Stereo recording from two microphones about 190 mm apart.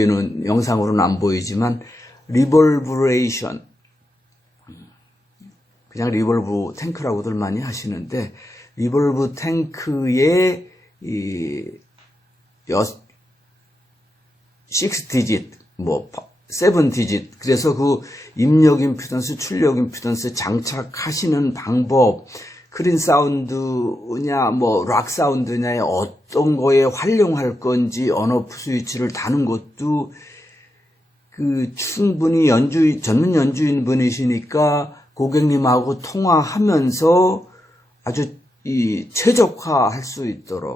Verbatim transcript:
는 영상으로는 안 보이지만 리볼브레이션, 그냥 리볼브 탱크라고들 많이 하시는데 리볼브 탱크의 이 여, 육 디짓, 뭐 칠 디짓, 그래서 그 입력 임피던스, 출력 임피던스 장착하시는 방법, 클린 사운드냐 뭐 락 사운드냐에 어떤 거에 활용할 건지 언오프 스위치를 다는 것도 그 충분히 연주 전문 연주인 분이시니까 고객님하고 통화하면서 아주 이 최적화할 수 있도록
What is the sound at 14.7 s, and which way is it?
Speech, 15° left (ahead or behind).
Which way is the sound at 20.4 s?
15° left (ahead or behind).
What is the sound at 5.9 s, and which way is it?
Speech, 15° left (ahead or behind).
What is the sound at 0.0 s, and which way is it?
Speech, 15° left (ahead or behind).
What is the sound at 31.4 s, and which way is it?
Speech, 15° left (ahead or behind).